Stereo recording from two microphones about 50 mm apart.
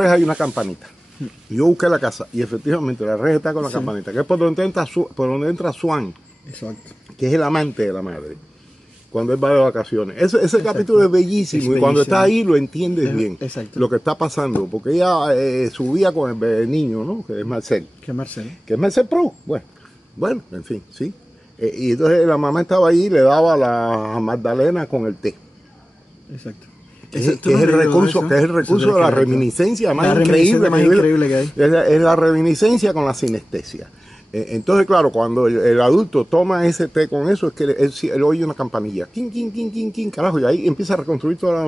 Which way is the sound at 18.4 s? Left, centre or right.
Centre.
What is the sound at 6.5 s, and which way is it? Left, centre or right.
Speech, left.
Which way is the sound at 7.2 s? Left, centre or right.
Centre.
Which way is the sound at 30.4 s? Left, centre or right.
Centre.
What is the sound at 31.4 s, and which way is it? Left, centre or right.
Speech, centre.